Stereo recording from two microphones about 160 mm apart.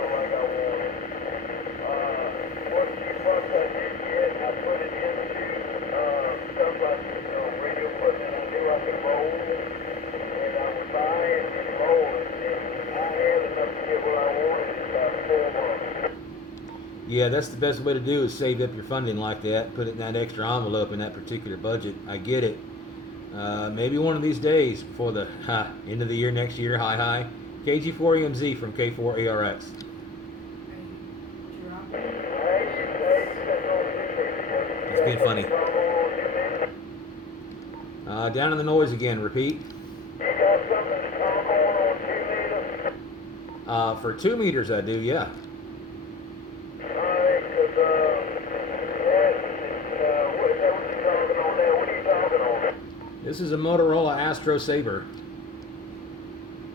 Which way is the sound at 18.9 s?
25° left (ahead or behind).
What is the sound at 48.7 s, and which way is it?
Radio, 55° left (ahead or behind).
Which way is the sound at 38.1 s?
25° left (ahead or behind).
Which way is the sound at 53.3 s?
30° left (ahead or behind).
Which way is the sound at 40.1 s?
60° left (ahead or behind).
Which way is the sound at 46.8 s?
55° left (ahead or behind).